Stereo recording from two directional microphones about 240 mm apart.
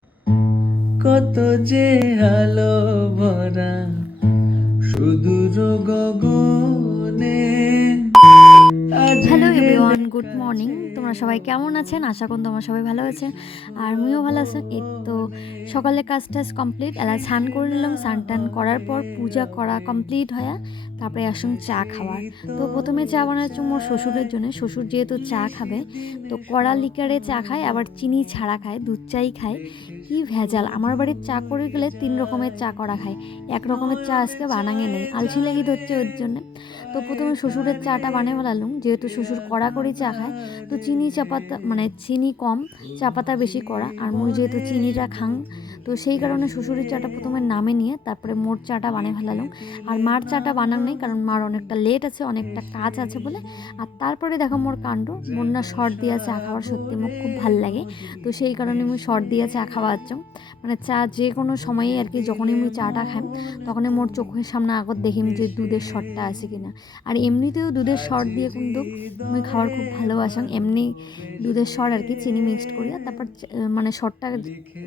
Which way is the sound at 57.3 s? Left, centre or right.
Left.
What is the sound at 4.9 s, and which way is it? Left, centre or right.
Music, centre.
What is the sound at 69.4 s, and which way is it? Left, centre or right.
A woman's voice, centre.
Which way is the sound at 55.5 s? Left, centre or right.
Centre.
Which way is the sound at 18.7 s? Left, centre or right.
Left.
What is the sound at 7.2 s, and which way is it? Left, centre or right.
Beep, centre.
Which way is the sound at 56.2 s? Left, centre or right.
Centre.